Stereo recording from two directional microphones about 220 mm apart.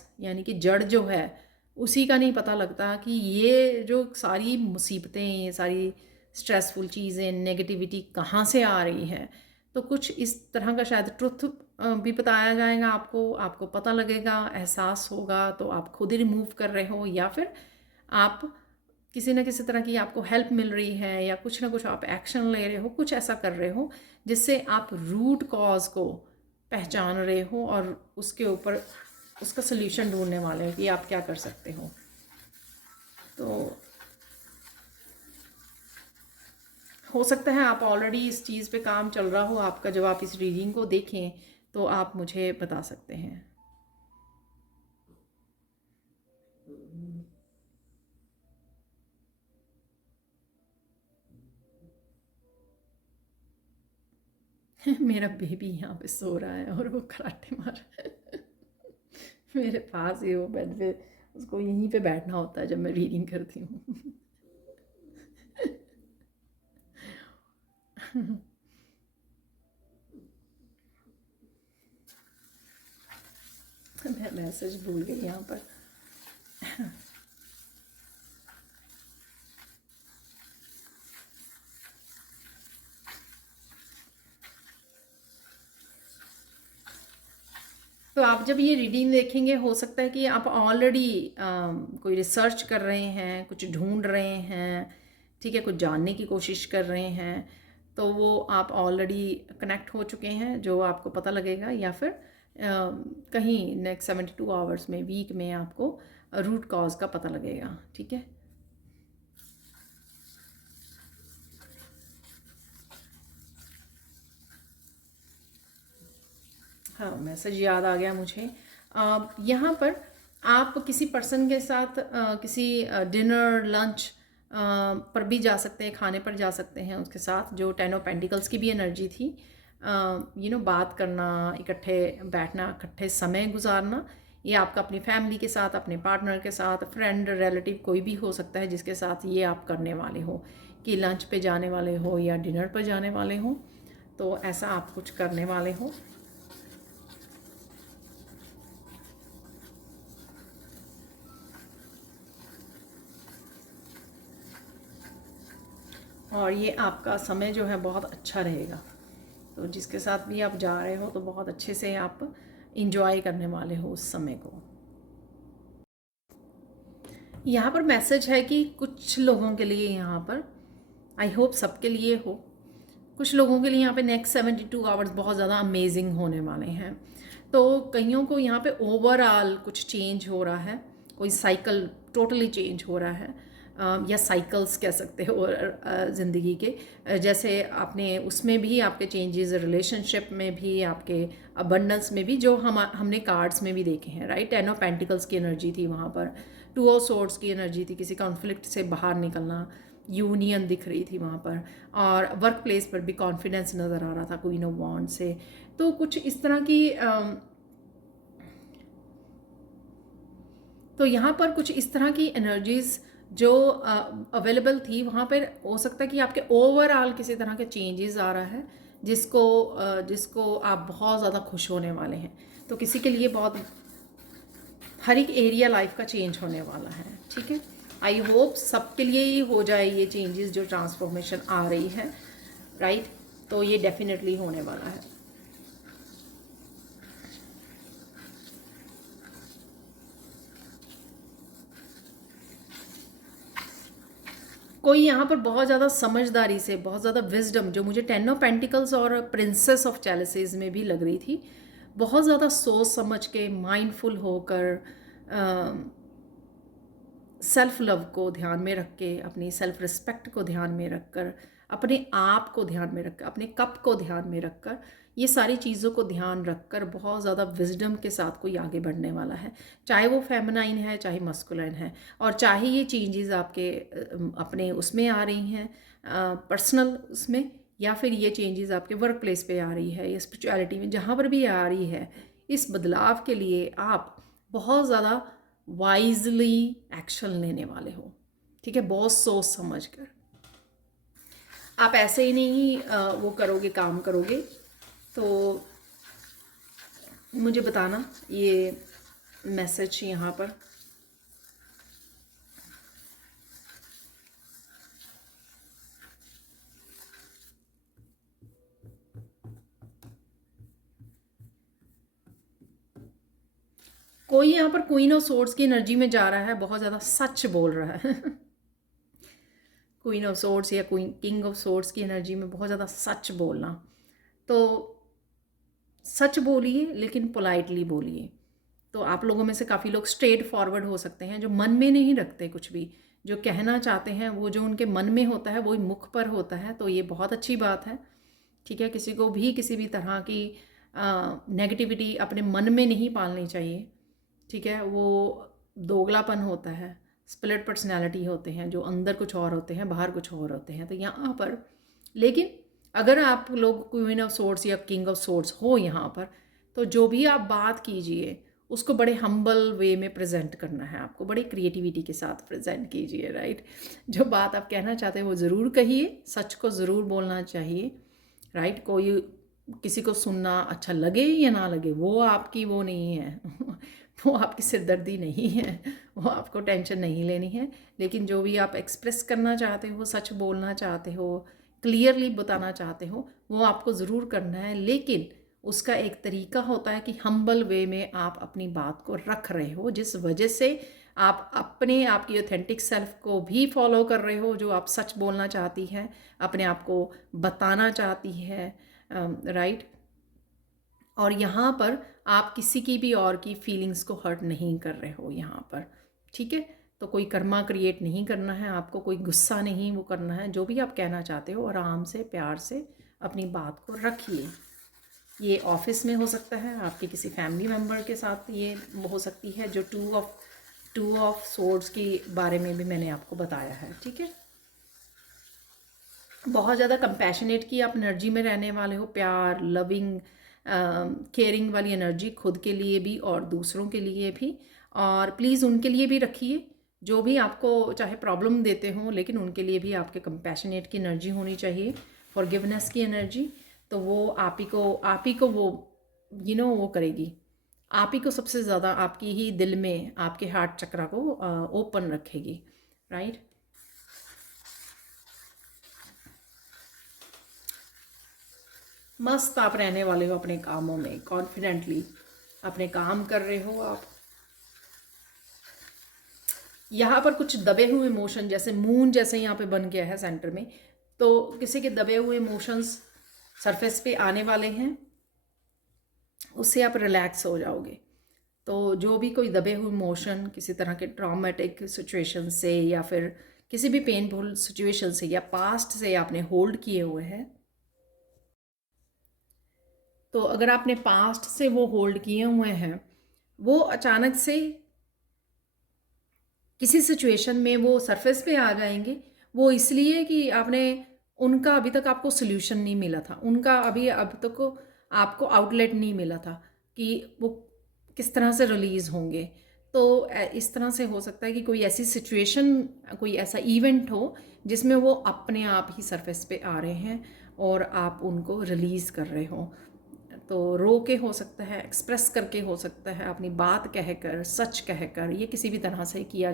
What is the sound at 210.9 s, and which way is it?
A woman's voice, 55° right (ahead or behind).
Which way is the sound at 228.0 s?
55° right (ahead or behind).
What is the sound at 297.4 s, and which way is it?
A woman's voice, 55° right (ahead or behind).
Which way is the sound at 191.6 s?
50° right (ahead or behind).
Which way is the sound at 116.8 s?
55° right (ahead or behind).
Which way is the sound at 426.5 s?
55° right (ahead or behind).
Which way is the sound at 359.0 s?
50° right (ahead or behind).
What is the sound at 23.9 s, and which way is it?
A woman's voice, 50° right (ahead or behind).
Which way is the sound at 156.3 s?
55° right (ahead or behind).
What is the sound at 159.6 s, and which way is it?
A woman's voice, 55° right (ahead or behind).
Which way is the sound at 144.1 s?
55° right (ahead or behind).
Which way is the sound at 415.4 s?
55° right (ahead or behind).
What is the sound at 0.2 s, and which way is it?
A woman's voice, 55° right (ahead or behind).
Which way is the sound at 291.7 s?
55° right (ahead or behind).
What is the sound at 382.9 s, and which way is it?
A woman's voice, 50° right (ahead or behind).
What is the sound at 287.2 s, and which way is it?
Speech, 50° right (ahead or behind).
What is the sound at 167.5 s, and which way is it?
A woman's voice, 55° right (ahead or behind).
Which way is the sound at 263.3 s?
55° right (ahead or behind).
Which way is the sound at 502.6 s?
45° right (ahead or behind).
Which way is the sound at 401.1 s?
50° right (ahead or behind).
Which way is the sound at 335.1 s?
55° right (ahead or behind).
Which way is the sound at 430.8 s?
55° right (ahead or behind).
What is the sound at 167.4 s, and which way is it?
A woman's voice, 50° right (ahead or behind).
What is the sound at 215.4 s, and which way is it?
A woman's voice, 50° right (ahead or behind).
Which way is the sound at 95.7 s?
55° right (ahead or behind).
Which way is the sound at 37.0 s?
55° right (ahead or behind).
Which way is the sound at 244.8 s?
55° right (ahead or behind).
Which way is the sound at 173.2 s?
55° right (ahead or behind).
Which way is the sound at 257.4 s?
55° right (ahead or behind).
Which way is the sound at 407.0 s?
50° right (ahead or behind).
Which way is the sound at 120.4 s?
55° right (ahead or behind).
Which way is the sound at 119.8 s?
55° right (ahead or behind).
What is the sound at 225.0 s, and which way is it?
A woman's voice, 55° right (ahead or behind).